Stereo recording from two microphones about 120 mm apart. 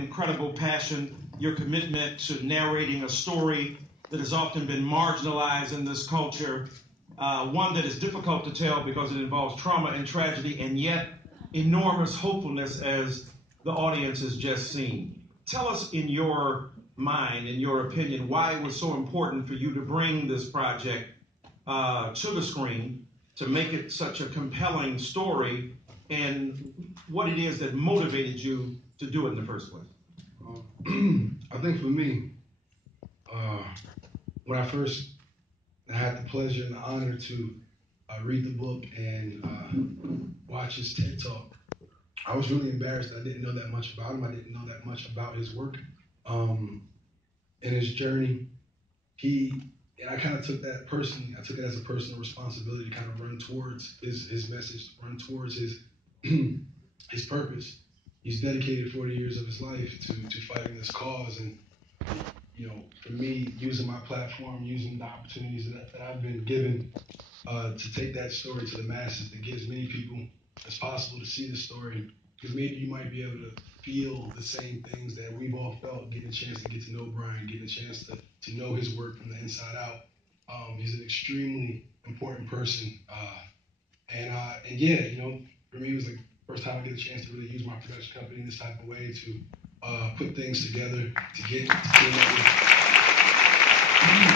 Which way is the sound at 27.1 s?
55° right (ahead or behind).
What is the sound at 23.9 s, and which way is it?
Speech, 55° right (ahead or behind).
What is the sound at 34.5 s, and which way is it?
Speech, 55° right (ahead or behind).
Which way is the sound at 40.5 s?
55° right (ahead or behind).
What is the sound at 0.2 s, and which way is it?
A man's voice, 40° right (ahead or behind).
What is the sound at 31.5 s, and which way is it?
A man's voice, 55° right (ahead or behind).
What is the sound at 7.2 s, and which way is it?
A man's voice, 50° right (ahead or behind).